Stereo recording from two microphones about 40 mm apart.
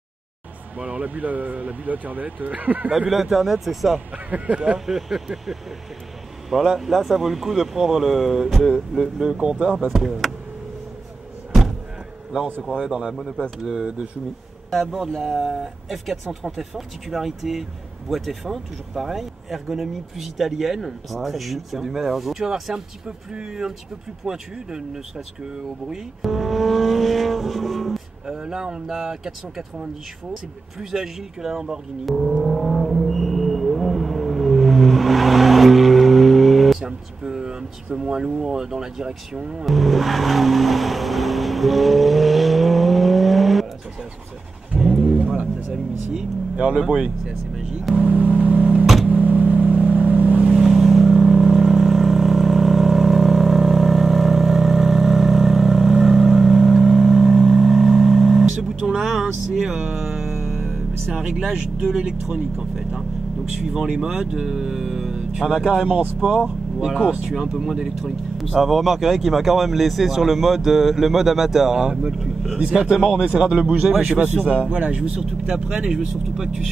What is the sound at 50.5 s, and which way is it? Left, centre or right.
Vehicle, centre.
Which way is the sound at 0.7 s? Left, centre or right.
Right.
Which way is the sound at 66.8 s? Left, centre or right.
Right.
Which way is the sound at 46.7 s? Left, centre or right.
Centre.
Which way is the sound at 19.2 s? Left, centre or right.
Centre.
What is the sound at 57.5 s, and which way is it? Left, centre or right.
Vehicle, centre.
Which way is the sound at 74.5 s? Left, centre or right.
Right.